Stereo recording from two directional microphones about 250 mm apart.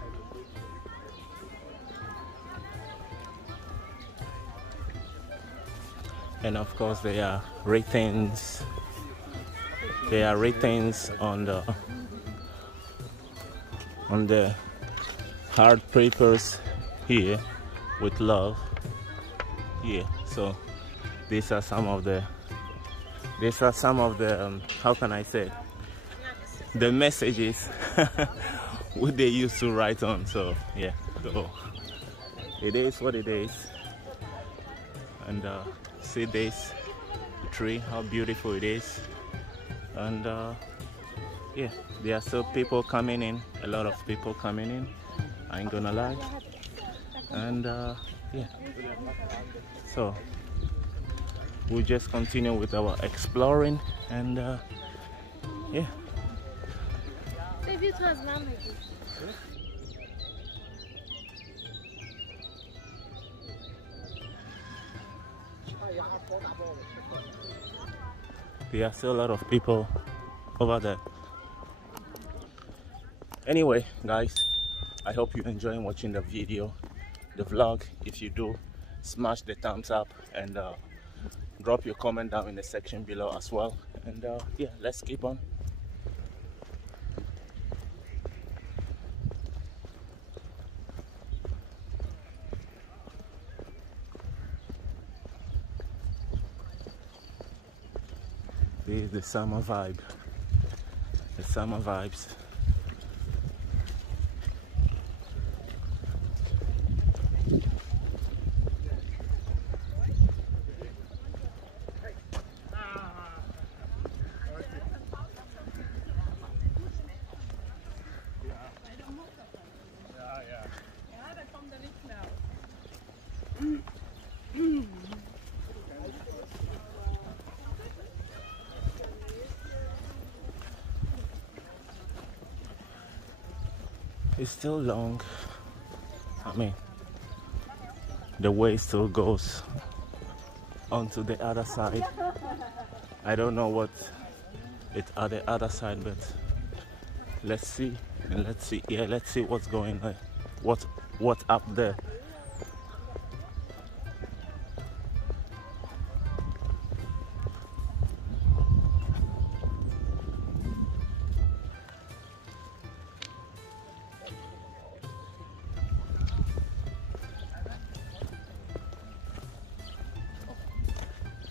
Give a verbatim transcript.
And of course there are ratings. There are ratings on the on the hard papers here with love here. So these are some of the these are some of the um, how can I say the messages what they used to write on. So yeah, so it is what it is. And uh, see this tree, how beautiful it is. And uh, yeah, there are still people coming in, a lot of people coming in, I ain't gonna lie. And uh, yeah, so we'll just continue with our exploring. And uh, yeah. There are still a lot of people over there. Anyway, guys, I hope you enjoy watching the video, the vlog. If you do, smash the thumbs up and uh, drop your comment down in the section below as well. And uh, yeah, let's keep on. This is the summer vibe, the summer vibes. It's still long. I mean, the way still goes onto the other side. I don't know what it's at the other side, but let's see and let's see. Yeah, let's see what's going on. What what's up there?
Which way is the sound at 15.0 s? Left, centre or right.
Centre.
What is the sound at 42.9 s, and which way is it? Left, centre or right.
Speech, centre.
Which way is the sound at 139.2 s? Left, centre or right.
Centre.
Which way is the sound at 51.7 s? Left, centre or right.
Centre.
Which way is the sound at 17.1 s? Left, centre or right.
Centre.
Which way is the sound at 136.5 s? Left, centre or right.
Centre.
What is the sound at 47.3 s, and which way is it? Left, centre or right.
Speech, centre.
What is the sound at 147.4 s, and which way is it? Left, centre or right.
Speech, centre.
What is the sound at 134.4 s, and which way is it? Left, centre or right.
Speech, centre.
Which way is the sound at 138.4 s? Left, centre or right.
Centre.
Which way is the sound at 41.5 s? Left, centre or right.
Centre.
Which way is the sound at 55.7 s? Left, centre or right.
Centre.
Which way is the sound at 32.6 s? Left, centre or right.
Centre.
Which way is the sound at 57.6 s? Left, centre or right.
Left.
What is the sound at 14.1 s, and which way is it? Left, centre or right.
Speech, centre.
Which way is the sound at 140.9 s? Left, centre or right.
Centre.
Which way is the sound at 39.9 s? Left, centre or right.
Centre.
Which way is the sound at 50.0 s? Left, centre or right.
Centre.